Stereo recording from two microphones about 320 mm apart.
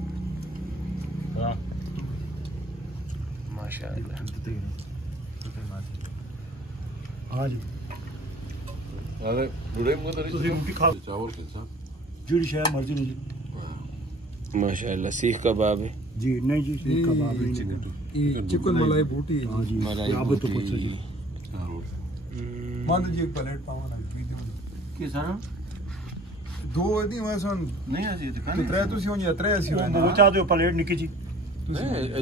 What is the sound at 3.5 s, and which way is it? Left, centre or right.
Speech, centre.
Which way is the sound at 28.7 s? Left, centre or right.
Centre.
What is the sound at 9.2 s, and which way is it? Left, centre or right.
Speech, right.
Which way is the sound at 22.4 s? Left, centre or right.
Right.